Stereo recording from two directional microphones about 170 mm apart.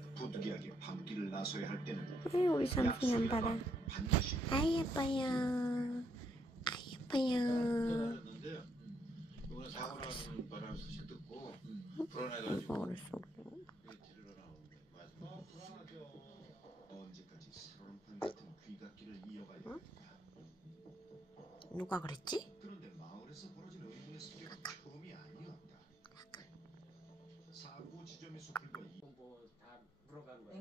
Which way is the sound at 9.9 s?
30° left (ahead or behind).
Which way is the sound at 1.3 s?
55° left (ahead or behind).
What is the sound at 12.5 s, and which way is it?
Speech, 15° left (ahead or behind).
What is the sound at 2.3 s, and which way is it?
A woman's voice, 30° left (ahead or behind).